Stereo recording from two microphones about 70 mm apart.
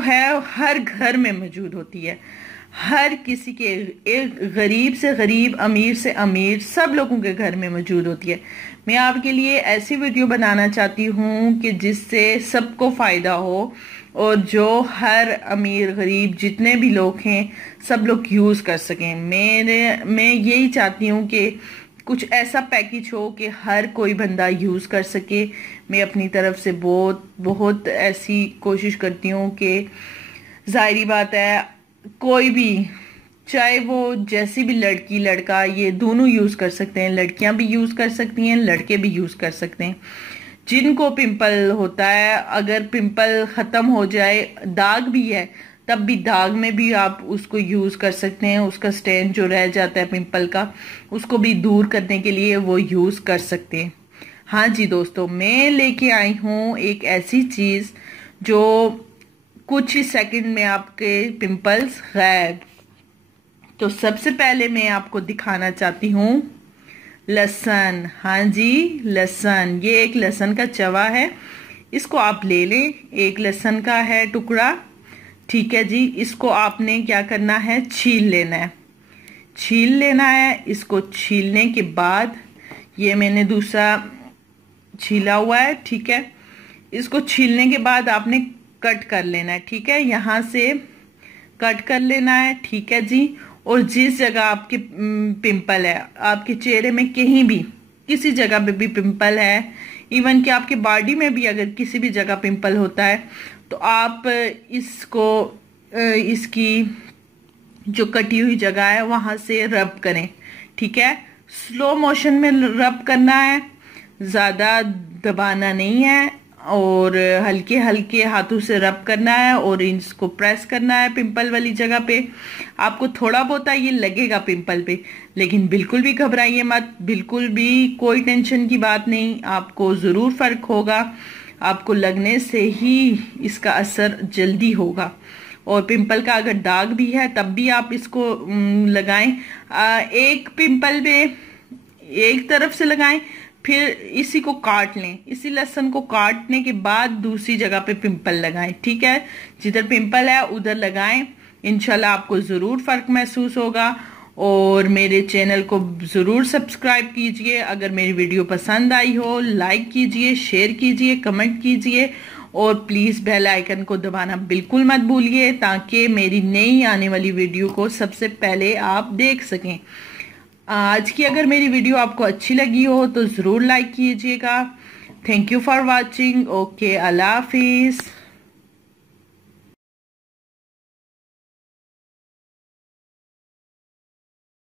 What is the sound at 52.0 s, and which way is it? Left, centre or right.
Speech, left.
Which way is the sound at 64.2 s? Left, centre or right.
Left.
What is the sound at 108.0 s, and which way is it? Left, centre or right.
Speech, centre.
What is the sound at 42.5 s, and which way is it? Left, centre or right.
Speech, left.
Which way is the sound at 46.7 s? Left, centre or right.
Centre.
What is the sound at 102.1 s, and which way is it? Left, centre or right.
Speech, centre.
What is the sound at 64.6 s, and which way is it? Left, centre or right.
A woman's voice, centre.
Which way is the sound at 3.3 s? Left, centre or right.
Left.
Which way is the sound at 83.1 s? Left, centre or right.
Centre.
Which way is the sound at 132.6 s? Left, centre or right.
Left.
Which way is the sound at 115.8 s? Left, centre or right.
Centre.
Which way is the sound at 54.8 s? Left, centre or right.
Left.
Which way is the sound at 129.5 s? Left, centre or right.
Centre.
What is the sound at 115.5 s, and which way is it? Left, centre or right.
Speech, centre.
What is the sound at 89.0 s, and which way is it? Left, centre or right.
Speech, left.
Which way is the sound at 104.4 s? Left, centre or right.
Left.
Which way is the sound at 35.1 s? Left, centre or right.
Left.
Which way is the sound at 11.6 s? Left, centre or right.
Left.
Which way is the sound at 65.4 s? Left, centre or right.
Centre.